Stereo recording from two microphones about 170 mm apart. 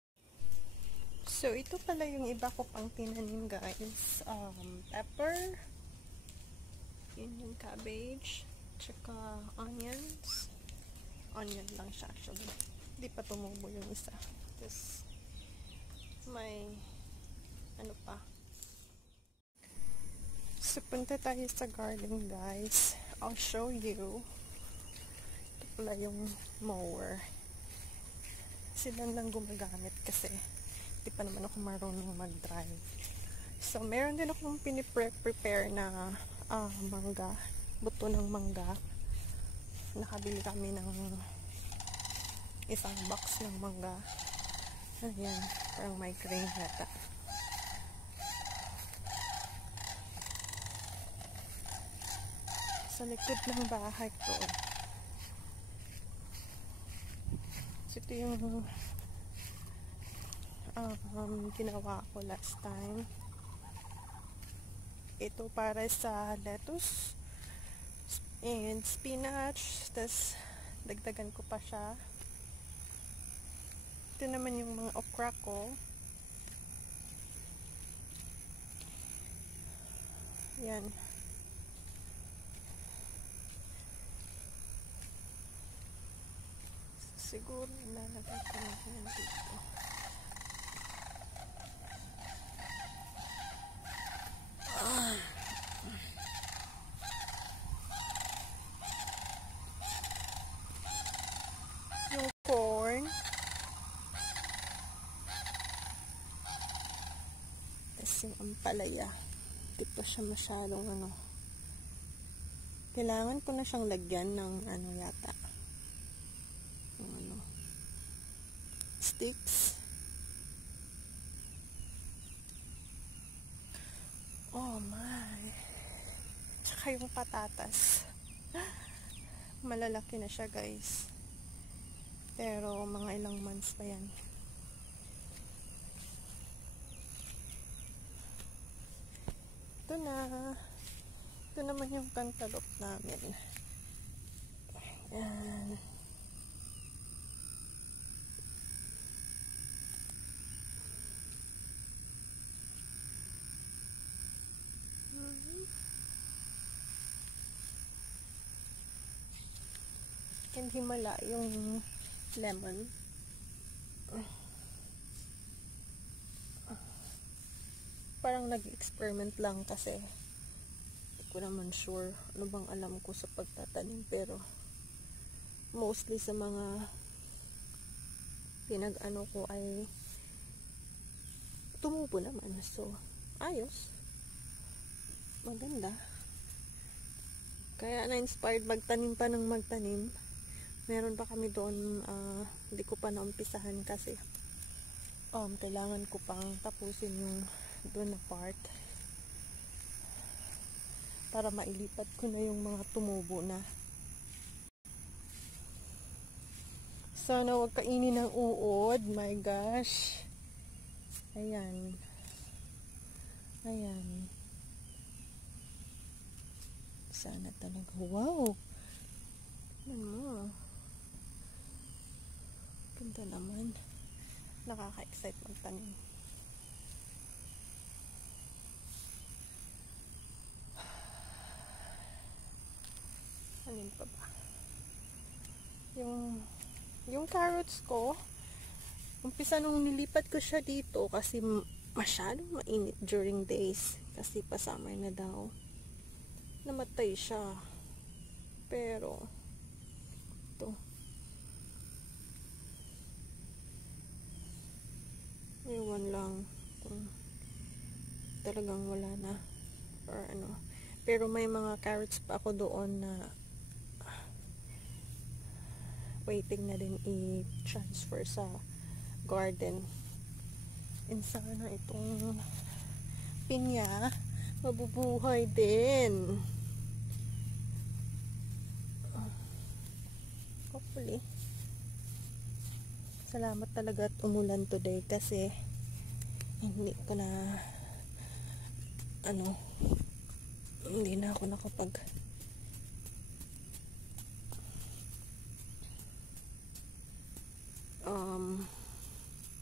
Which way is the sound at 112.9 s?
15° left (ahead or behind).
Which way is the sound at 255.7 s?
5° left (ahead or behind).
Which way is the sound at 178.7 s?
15° left (ahead or behind).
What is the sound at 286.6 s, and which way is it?
Speech, 25° left (ahead or behind).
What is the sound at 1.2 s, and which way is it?
Speech, centre (ahead or behind).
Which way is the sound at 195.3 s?
10° left (ahead or behind).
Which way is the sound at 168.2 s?
5° left (ahead or behind).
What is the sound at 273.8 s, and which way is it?
Speech, 25° left (ahead or behind).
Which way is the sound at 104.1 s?
5° right (ahead or behind).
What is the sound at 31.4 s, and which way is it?
Speech, centre (ahead or behind).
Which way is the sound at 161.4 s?
40° left (ahead or behind).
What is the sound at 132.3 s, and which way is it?
A woman's voice, centre (ahead or behind).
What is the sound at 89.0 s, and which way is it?
Speech, 25° right (ahead or behind).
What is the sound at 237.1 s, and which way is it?
Speech, 10° left (ahead or behind).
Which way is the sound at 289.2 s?
45° left (ahead or behind).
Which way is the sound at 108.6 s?
20° left (ahead or behind).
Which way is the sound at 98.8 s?
45° left (ahead or behind).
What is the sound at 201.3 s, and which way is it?
Speech, 10° left (ahead or behind).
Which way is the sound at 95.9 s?
20° left (ahead or behind).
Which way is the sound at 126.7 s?
5° left (ahead or behind).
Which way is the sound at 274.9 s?
15° left (ahead or behind).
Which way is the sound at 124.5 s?
5° left (ahead or behind).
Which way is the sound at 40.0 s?
15° left (ahead or behind).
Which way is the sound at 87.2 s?
Centre (ahead or behind).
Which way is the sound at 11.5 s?
5° left (ahead or behind).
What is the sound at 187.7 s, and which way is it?
Speech, 10° left (ahead or behind).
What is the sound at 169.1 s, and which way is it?
Speech, 20° left (ahead or behind).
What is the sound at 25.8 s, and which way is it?
Speech, 20° left (ahead or behind).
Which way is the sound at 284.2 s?
35° left (ahead or behind).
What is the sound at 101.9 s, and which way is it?
Fowl, 5° left (ahead or behind).